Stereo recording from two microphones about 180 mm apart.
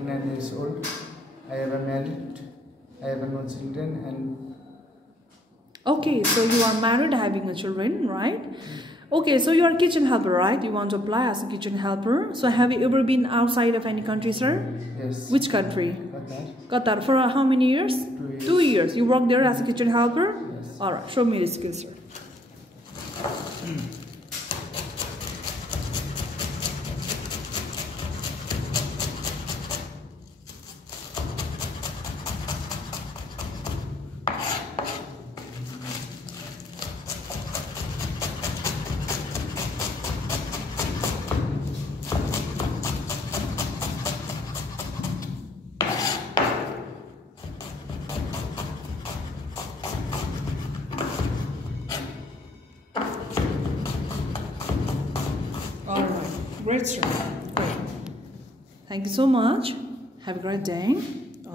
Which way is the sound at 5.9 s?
30° right (ahead or behind).